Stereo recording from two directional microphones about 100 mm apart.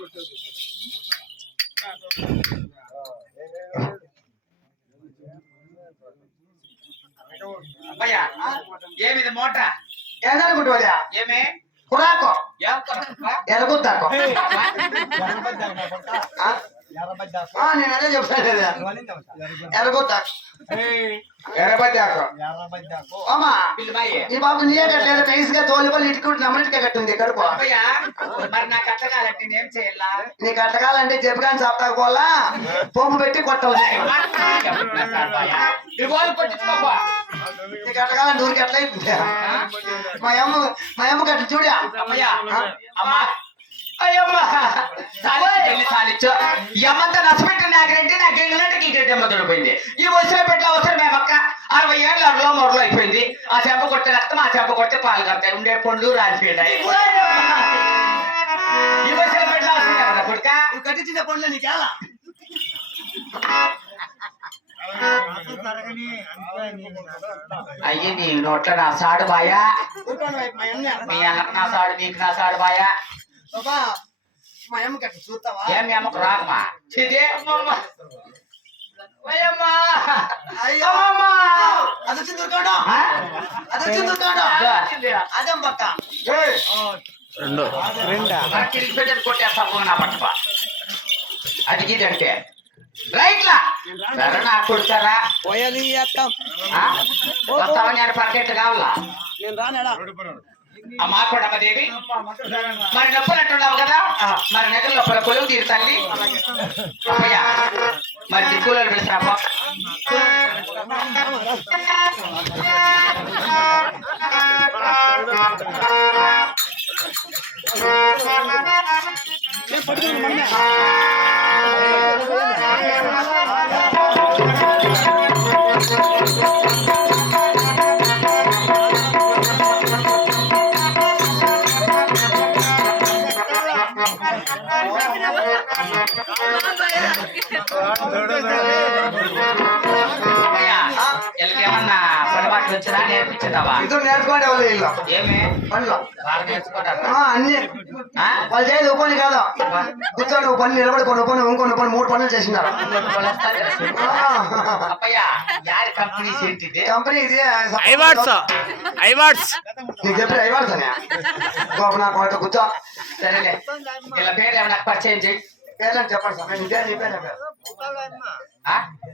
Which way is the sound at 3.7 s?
35° left (ahead or behind).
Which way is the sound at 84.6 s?
25° left (ahead or behind).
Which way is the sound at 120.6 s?
35° left (ahead or behind).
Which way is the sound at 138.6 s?
15° left (ahead or behind).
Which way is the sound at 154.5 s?
40° left (ahead or behind).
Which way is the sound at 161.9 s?
30° left (ahead or behind).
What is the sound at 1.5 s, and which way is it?
Speech, 15° right (ahead or behind).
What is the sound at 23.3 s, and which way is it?
Speech, 50° left (ahead or behind).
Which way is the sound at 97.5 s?
30° left (ahead or behind).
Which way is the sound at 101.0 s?
35° left (ahead or behind).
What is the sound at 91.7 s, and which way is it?
A man's voice, 35° left (ahead or behind).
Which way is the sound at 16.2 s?
35° left (ahead or behind).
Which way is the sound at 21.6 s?
55° left (ahead or behind).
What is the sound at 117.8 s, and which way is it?
Music, 30° left (ahead or behind).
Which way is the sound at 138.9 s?
25° left (ahead or behind).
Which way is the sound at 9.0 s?
45° left (ahead or behind).